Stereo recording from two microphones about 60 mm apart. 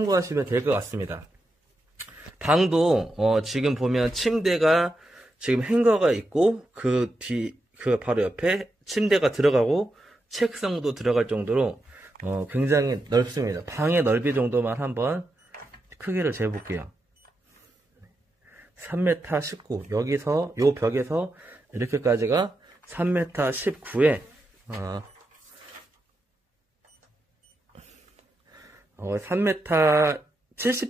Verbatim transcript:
참고하시면 될 것 같습니다. 방도 어, 지금 보면 침대가 지금 행거가 있고 그 뒤 그 바로 옆에 침대가 들어가고 책상도 들어갈 정도로 어, 굉장히 넓습니다. 방의 넓이 정도만 한번 크기를 재볼게요. 삼 미터 십구, 여기서 요 벽에서 이렇게까지가 삼 미터 십구에 어, 어, 삼 미터 칠십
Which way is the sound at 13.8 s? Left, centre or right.
Right.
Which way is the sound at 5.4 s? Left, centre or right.
Centre.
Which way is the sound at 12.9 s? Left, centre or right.
Right.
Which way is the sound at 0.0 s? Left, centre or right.
Right.